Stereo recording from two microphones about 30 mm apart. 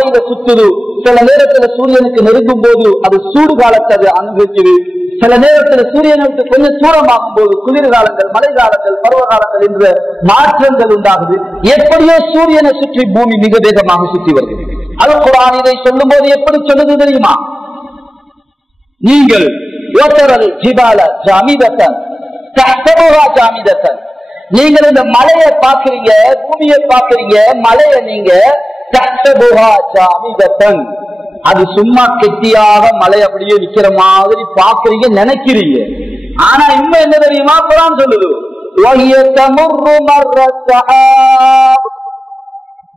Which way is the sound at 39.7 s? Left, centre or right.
Centre.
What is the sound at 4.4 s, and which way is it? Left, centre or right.
A man's voice, right.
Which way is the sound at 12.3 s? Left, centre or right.
Right.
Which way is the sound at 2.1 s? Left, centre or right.
Right.